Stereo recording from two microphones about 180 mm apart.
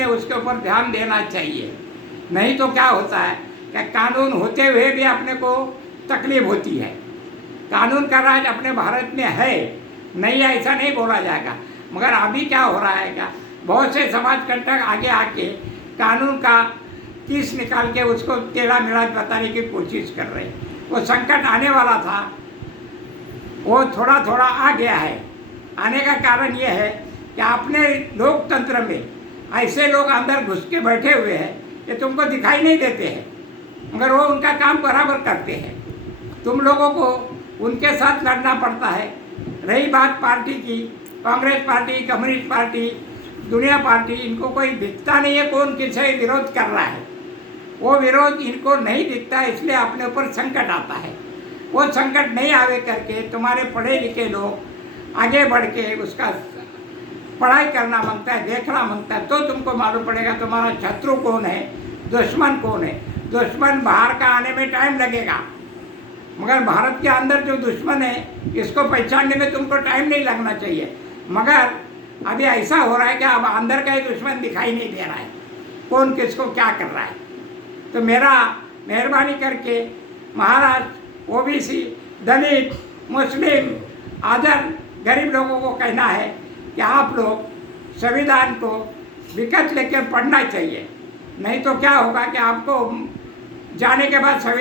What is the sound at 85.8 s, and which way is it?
A man's voice, 20° right (ahead or behind).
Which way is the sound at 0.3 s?
20° right (ahead or behind).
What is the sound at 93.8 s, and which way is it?
A man's voice, 20° right (ahead or behind).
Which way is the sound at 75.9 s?
20° right (ahead or behind).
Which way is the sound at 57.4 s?
15° right (ahead or behind).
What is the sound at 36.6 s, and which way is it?
A man's voice, 20° right (ahead or behind).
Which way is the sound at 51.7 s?
20° right (ahead or behind).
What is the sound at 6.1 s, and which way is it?
Speech, 20° right (ahead or behind).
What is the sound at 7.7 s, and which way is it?
Speech, 20° right (ahead or behind).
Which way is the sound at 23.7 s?
20° right (ahead or behind).